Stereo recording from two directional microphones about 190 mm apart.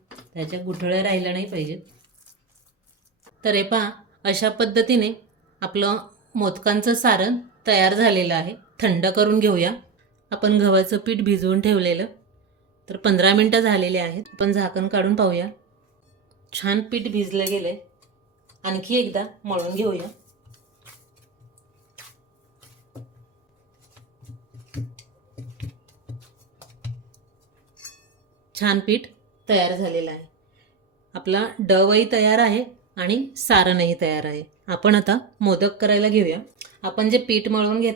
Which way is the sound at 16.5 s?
60° right (ahead or behind).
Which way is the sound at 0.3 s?
60° right (ahead or behind).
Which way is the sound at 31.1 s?
65° right (ahead or behind).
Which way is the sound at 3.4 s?
45° right (ahead or behind).